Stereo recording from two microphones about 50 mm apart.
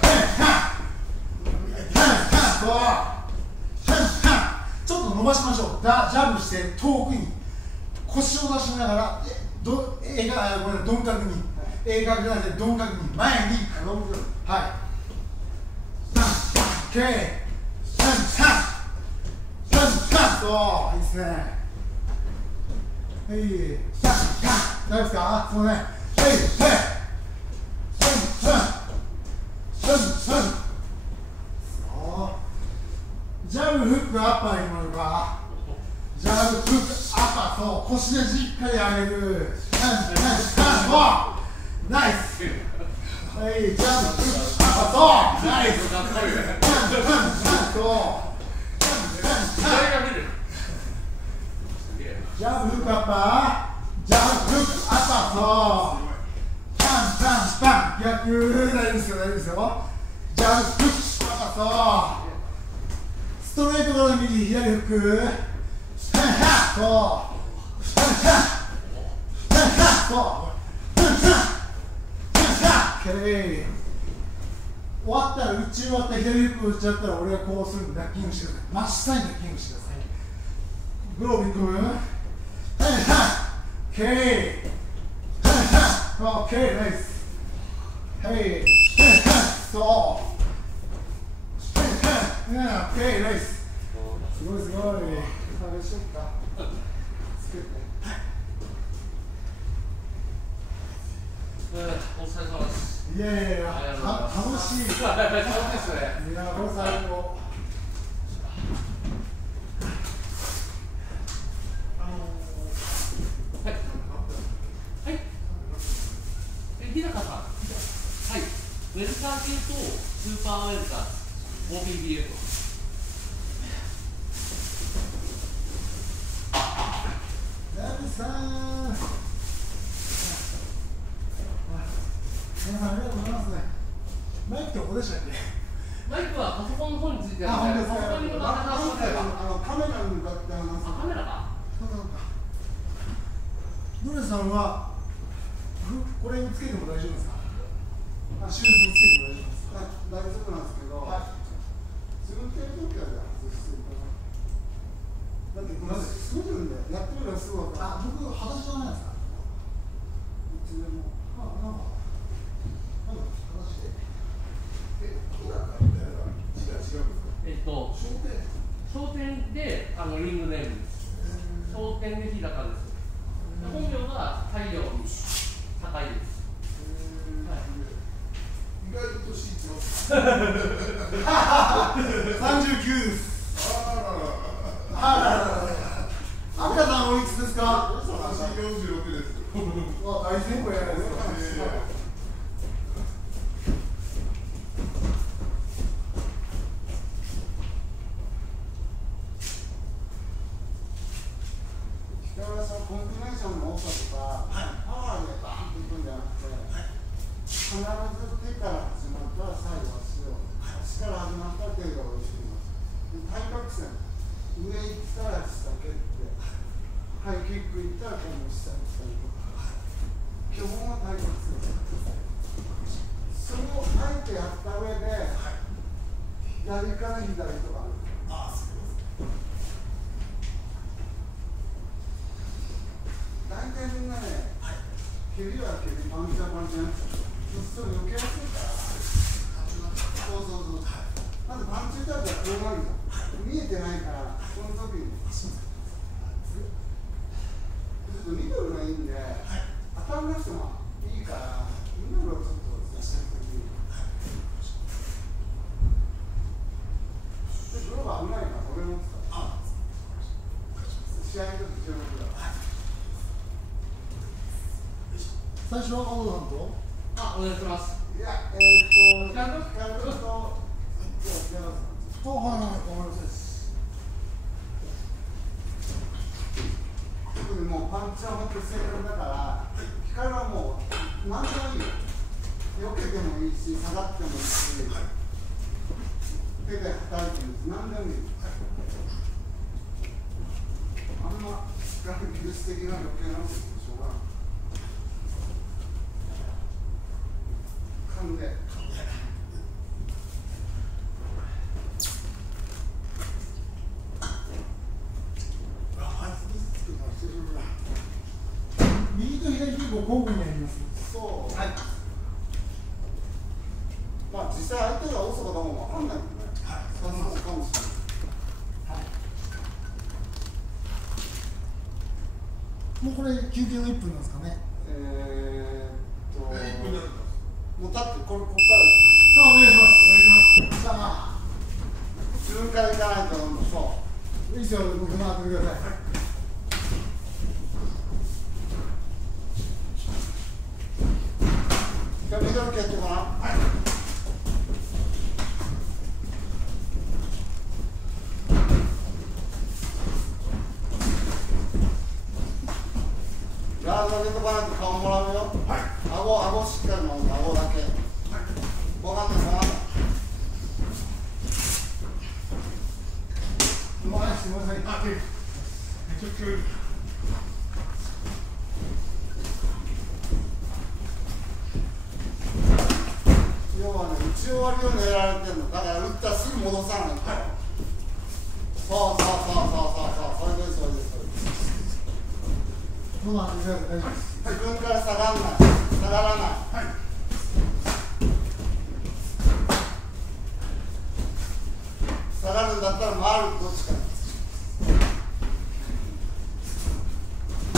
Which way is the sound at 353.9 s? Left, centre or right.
Left.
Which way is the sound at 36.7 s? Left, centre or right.
Centre.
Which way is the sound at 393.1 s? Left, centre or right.
Left.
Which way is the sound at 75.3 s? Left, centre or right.
Centre.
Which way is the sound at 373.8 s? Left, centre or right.
Left.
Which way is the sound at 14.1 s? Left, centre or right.
Centre.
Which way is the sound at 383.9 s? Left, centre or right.
Left.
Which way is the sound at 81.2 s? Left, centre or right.
Centre.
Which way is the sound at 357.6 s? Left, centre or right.
Left.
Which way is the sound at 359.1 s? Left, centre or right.
Left.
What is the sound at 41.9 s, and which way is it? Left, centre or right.
Speech, centre.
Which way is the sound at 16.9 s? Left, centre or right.
Centre.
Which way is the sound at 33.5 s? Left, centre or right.
Centre.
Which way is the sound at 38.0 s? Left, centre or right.
Centre.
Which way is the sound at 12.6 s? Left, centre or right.
Centre.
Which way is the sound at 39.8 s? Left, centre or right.
Centre.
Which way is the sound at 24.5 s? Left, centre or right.
Centre.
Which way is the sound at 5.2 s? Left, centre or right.
Centre.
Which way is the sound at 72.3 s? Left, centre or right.
Centre.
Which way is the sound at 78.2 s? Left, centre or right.
Right.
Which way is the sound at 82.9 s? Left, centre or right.
Centre.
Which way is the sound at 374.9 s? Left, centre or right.
Left.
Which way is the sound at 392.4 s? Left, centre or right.
Left.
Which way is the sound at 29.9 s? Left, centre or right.
Centre.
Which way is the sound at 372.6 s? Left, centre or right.
Centre.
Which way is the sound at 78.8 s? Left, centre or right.
Centre.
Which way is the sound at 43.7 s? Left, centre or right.
Centre.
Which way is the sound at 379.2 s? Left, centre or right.
Left.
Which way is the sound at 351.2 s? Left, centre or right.
Centre.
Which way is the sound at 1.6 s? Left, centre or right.
Centre.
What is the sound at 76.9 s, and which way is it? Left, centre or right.
A man's voice, right.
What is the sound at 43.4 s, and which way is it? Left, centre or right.
Speech, centre.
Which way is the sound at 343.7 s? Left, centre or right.
Centre.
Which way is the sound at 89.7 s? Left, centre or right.
Centre.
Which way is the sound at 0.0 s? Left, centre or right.
Centre.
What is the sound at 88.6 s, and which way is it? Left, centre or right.
Smoke detector, centre.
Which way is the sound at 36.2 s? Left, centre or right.
Centre.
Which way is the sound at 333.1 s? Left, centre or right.
Left.